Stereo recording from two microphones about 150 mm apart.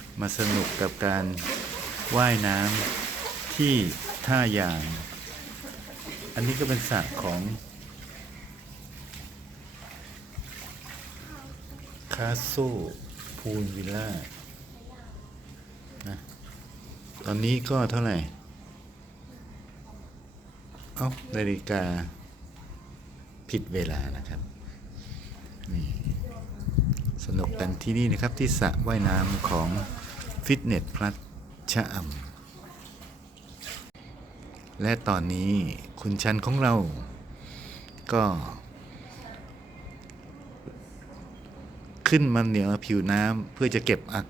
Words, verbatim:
มาสนุกกับการว่ายน้ำที่ท่ายางอันนี้ก็เป็นสระของคาโซพูลวิลล่านะตอนนี้ก็เท่าไหร่เอ้านาฬิกาผิดเวลานะครับนี่สนุกกันที่นี่นะครับที่สระว่ายน้ำของฟิตเนสพลัสชะอำและตอนนี้คุณชันของเราก็ขึ้นมาเหนือผิวน้ำเพื่อจะเก็บอากาศ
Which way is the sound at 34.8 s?
Centre (ahead or behind).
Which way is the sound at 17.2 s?
Centre (ahead or behind).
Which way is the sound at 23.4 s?
5° left (ahead or behind).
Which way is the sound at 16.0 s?
10° right (ahead or behind).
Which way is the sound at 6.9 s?
20° right (ahead or behind).